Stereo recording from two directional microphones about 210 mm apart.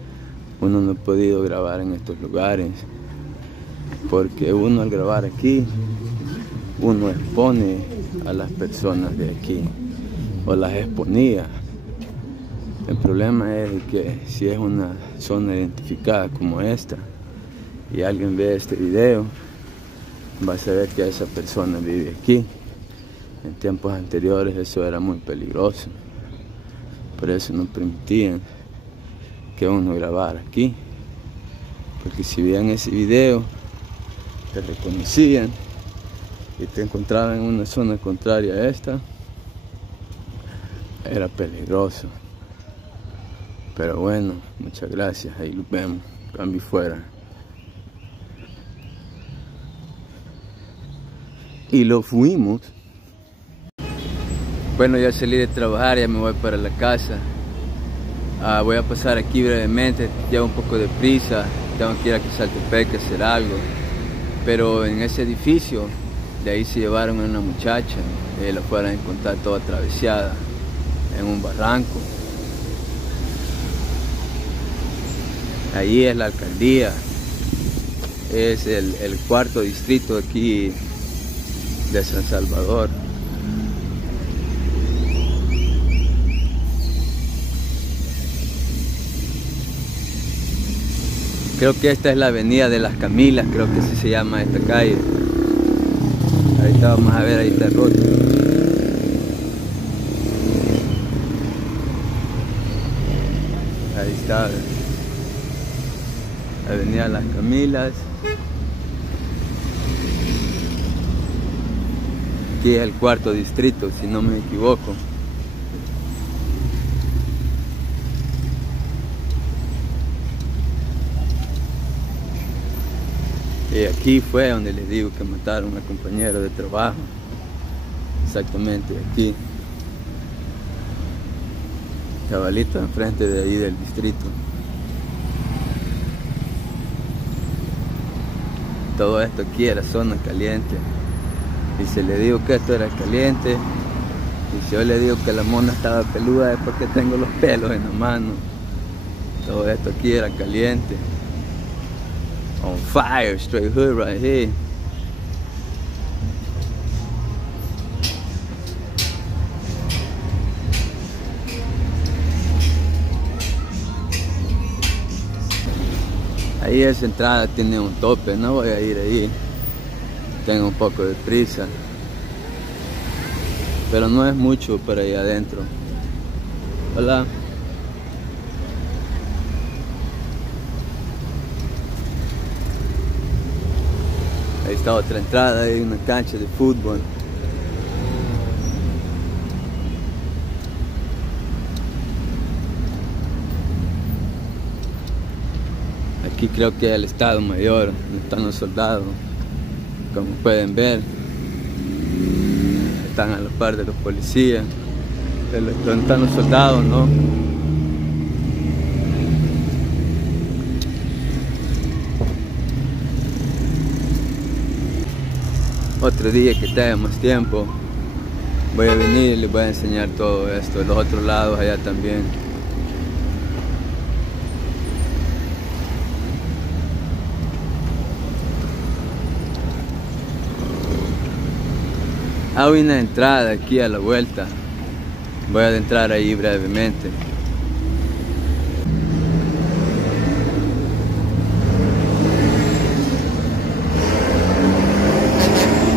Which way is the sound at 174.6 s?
30° right (ahead or behind).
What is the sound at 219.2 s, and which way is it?
Speech, 25° left (ahead or behind).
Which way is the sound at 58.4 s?
5° left (ahead or behind).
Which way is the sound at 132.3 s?
10° right (ahead or behind).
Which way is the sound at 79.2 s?
10° left (ahead or behind).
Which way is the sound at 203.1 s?
5° right (ahead or behind).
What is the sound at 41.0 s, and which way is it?
Speech, 25° right (ahead or behind).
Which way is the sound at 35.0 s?
25° right (ahead or behind).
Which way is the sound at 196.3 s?
25° right (ahead or behind).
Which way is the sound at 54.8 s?
5° left (ahead or behind).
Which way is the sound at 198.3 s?
20° right (ahead or behind).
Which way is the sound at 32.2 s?
25° right (ahead or behind).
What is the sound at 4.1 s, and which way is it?
Speech, 20° right (ahead or behind).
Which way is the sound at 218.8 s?
10° left (ahead or behind).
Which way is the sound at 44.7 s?
20° right (ahead or behind).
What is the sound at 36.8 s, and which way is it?
Speech, 15° right (ahead or behind).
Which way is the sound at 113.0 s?
5° right (ahead or behind).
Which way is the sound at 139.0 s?
5° right (ahead or behind).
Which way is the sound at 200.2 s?
25° right (ahead or behind).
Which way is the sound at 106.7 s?
5° right (ahead or behind).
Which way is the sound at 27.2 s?
20° right (ahead or behind).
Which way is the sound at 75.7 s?
5° left (ahead or behind).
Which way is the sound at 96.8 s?
15° right (ahead or behind).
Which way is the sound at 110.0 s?
55° left (ahead or behind).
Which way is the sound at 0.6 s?
20° right (ahead or behind).